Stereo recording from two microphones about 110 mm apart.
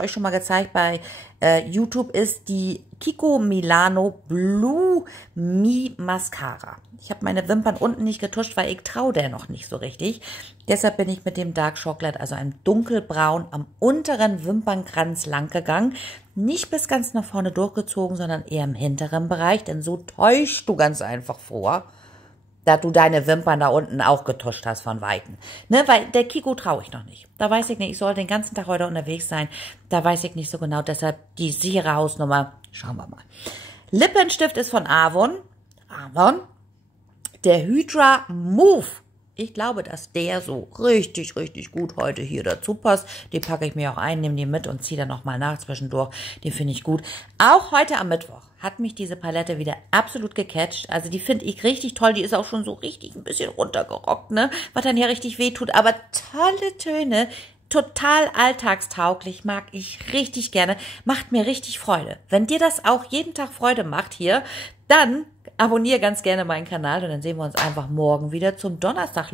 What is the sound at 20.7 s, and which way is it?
Speech, centre (ahead or behind).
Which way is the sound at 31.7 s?
10° right (ahead or behind).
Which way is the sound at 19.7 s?
15° left (ahead or behind).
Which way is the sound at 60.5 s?
Centre (ahead or behind).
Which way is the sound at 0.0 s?
20° right (ahead or behind).